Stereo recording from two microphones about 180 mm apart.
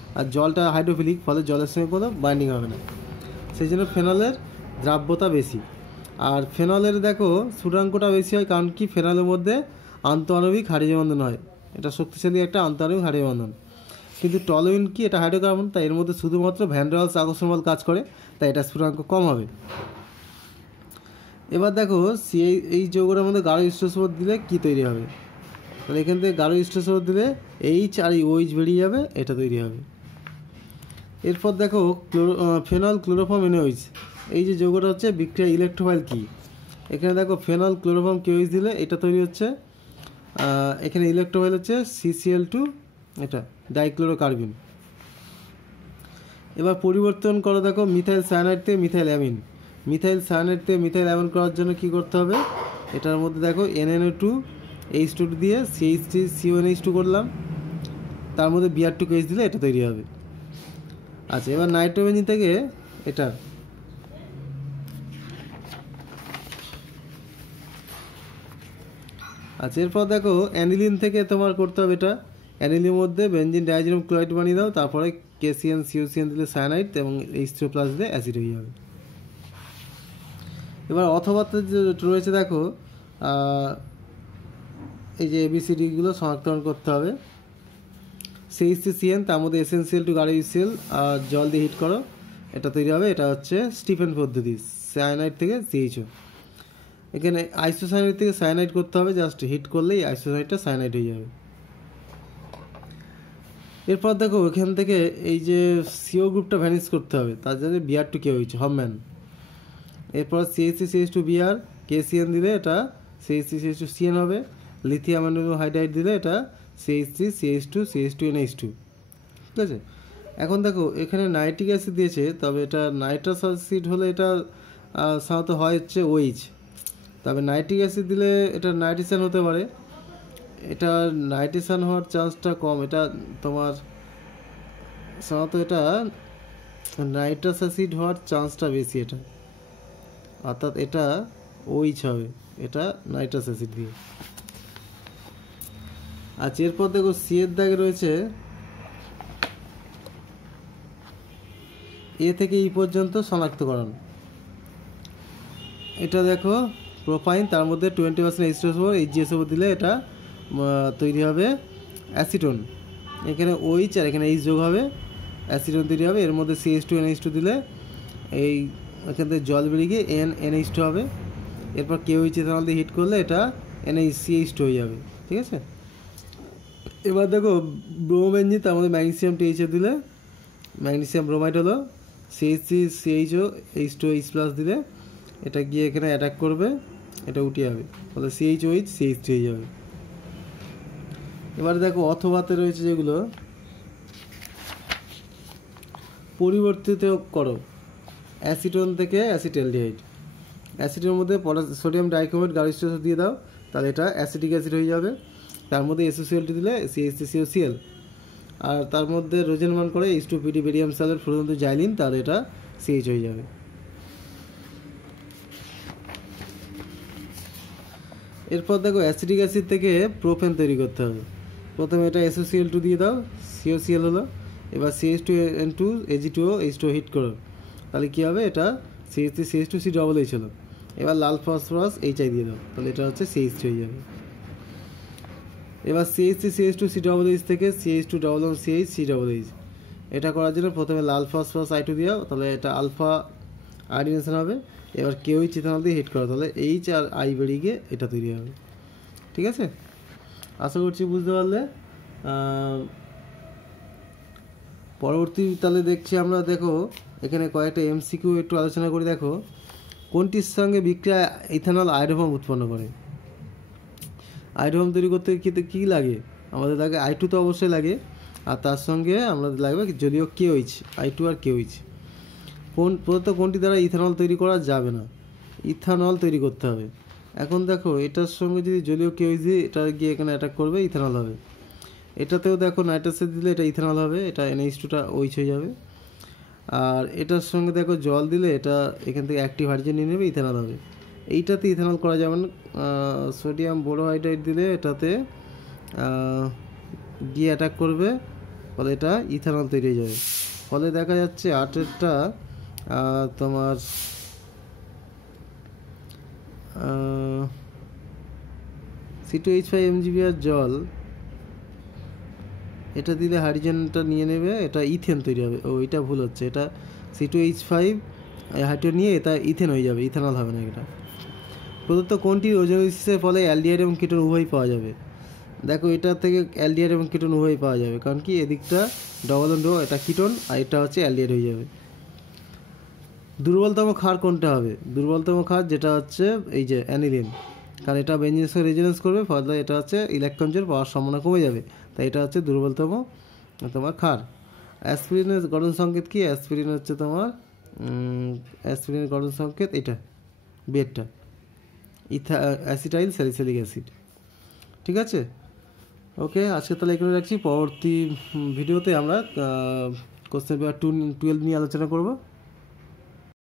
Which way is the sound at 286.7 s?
40° left (ahead or behind).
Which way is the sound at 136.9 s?
40° left (ahead or behind).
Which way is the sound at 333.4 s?
45° left (ahead or behind).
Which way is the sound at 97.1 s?
40° left (ahead or behind).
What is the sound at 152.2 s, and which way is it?
Speech, 30° left (ahead or behind).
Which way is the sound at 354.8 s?
35° left (ahead or behind).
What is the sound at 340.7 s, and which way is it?
A man's voice, 45° left (ahead or behind).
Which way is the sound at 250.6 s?
30° left (ahead or behind).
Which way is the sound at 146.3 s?
35° left (ahead or behind).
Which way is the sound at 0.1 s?
35° left (ahead or behind).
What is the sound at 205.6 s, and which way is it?
Speech, 40° left (ahead or behind).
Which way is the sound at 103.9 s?
35° left (ahead or behind).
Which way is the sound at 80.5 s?
25° left (ahead or behind).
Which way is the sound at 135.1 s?
40° left (ahead or behind).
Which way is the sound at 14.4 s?
35° left (ahead or behind).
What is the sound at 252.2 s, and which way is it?
Speech, 60° left (ahead or behind).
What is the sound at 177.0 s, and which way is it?
Speech, 35° left (ahead or behind).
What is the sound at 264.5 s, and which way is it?
A man's voice, 40° left (ahead or behind).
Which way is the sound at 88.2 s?
35° left (ahead or behind).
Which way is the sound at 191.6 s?
35° left (ahead or behind).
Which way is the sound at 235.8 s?
40° left (ahead or behind).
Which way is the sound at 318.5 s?
40° left (ahead or behind).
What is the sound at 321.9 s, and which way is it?
Speech, 45° left (ahead or behind).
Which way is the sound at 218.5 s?
35° left (ahead or behind).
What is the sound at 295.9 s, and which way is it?
Speech, 45° left (ahead or behind).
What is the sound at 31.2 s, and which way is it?
Speech, 40° left (ahead or behind).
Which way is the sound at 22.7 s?
35° left (ahead or behind).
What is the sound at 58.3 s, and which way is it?
Speech, 40° left (ahead or behind).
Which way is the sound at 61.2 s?
35° left (ahead or behind).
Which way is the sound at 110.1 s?
35° left (ahead or behind).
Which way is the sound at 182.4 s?
40° left (ahead or behind).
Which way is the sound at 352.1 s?
40° left (ahead or behind).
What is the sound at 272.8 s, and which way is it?
Speech, 40° left (ahead or behind).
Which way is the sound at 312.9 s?
40° left (ahead or behind).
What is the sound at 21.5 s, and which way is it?
Speech, 35° left (ahead or behind).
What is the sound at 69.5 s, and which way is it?
Speech, 35° left (ahead or behind).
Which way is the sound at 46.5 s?
40° left (ahead or behind).